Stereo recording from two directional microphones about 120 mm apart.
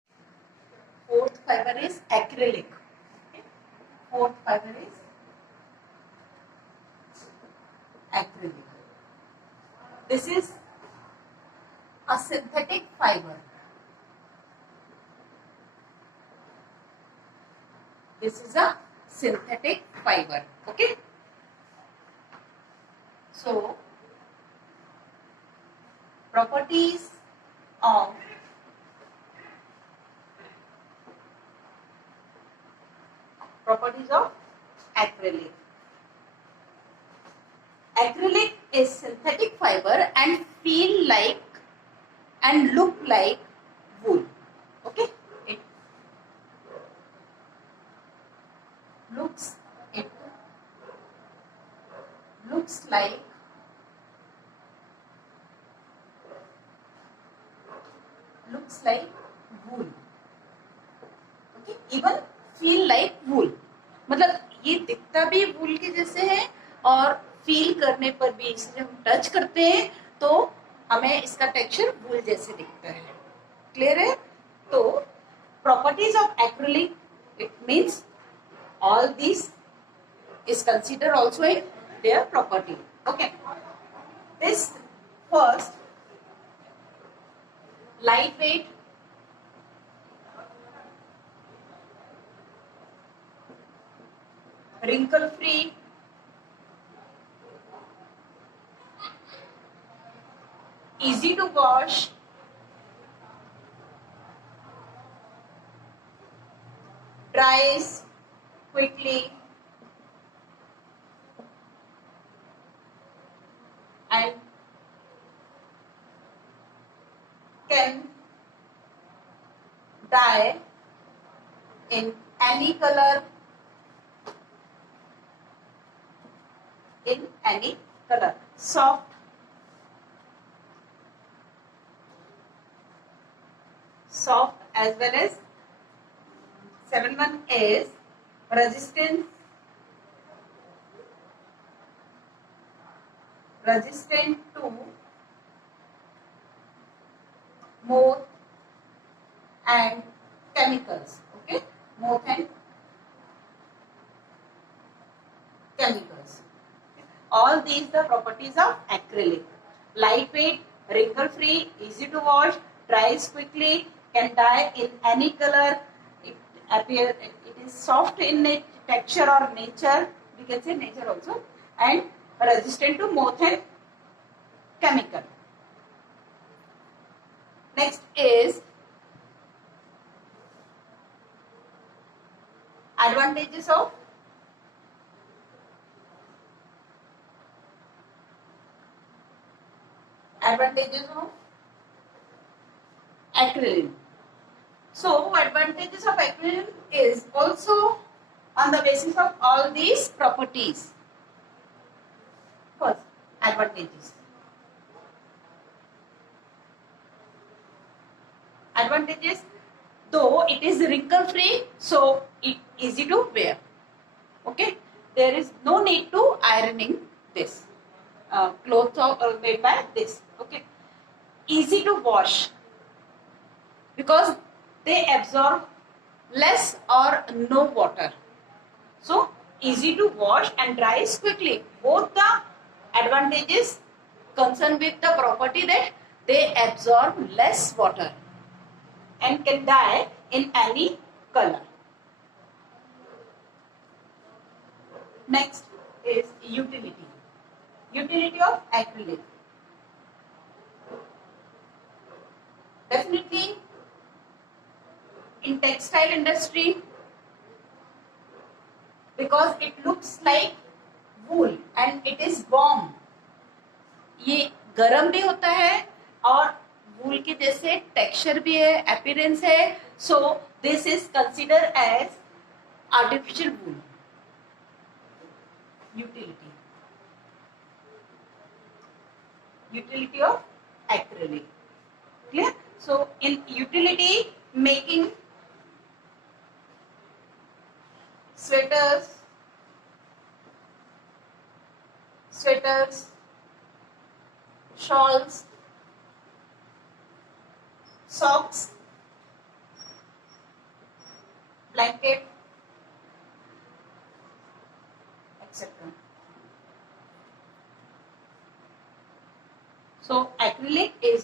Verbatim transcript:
Fourth fiber is acrylic. Okay. Fourth fiber is acrylic. This is a synthetic fiber. This is a synthetic fiber. Okay. So, properties of properties of acrylic. Acrylic is synthetic fiber and feel like and look like wool. Okay, it looks it looks like looks like wool. Okay, even feel like wool. मतलब ये दिखता भी वूल के जैसे है और feel करने पर भी इसे जब हम टच करते हैं तो हमें इसका टेक्सचर वूल जैसे दिखता है. क्लियर है? तो properties of acrylic, it means all this is considered also in their property. Okay. This first, lightweight, wrinkle free, easy to wash, dries quickly, and can dye in any color, in any color. Soft, soft as well as seven one is resistance, resistant to moth and chemicals. Okay, moth and chemicals. All these the properties of acrylic. Lightweight, wrinkle free, easy to wash, dries quickly, can dye in any color. It appear it is soft in texture or nature. We can say nature also, and resistant to moth and chemical. Next is advantages of advantages of acrolein. So advantages of acrolein is also on the basis of all these properties. First, advantages. Advantages, though it is wrinkle free, so it easy to wear. Okay, there is no need to ironing this. Uh, clothes are made by this. Okay, easy to wash because they absorb less or no water. So easy to wash and dries quickly. Both the advantages concerned with the property that they absorb less water and can dye in any color. Next is utility. Utility of acrylic. Definitely in textile industry, because it looks like wool and it is warm. ये गर्म भी होता है और wool के जैसे texture भी है, appearance है. So this is considered as artificial wool. Utility. Utility of acrylic. Clear? So in utility, making sweaters, sweaters, shawls, socks, blanket, et cetera. So acrylic is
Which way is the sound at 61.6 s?
25° right (ahead or behind).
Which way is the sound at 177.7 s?
30° right (ahead or behind).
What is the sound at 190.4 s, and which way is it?
A woman's voice, 25° right (ahead or behind).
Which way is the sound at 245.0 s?
30° right (ahead or behind).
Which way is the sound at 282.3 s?
40° right (ahead or behind).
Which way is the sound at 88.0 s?
30° right (ahead or behind).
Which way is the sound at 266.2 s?
30° right (ahead or behind).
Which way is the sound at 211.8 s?
35° right (ahead or behind).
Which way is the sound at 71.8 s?
30° right (ahead or behind).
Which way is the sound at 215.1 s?
30° right (ahead or behind).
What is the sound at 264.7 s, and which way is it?
A woman's voice, 15° right (ahead or behind).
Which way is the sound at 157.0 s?
25° right (ahead or behind).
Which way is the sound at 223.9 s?
45° right (ahead or behind).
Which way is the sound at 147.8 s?
25° right (ahead or behind).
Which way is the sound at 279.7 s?
30° right (ahead or behind).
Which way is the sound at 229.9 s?
35° right (ahead or behind).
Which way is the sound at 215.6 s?
35° right (ahead or behind).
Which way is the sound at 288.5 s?
30° right (ahead or behind).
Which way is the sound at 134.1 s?
30° right (ahead or behind).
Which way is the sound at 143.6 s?
25° right (ahead or behind).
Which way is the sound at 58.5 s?
25° right (ahead or behind).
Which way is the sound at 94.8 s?
25° right (ahead or behind).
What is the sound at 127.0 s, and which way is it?
A woman's voice, 30° right (ahead or behind).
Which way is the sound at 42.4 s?
30° right (ahead or behind).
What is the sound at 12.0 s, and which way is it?
A woman's voice, 25° right (ahead or behind).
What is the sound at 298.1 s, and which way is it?
A woman's voice, 40° right (ahead or behind).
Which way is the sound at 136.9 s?
25° right (ahead or behind).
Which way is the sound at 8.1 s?
25° right (ahead or behind).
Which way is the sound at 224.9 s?
30° right (ahead or behind).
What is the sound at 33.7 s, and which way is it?
A woman's voice, 25° right (ahead or behind).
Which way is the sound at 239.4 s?
30° right (ahead or behind).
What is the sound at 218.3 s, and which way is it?
A woman's voice, 35° right (ahead or behind).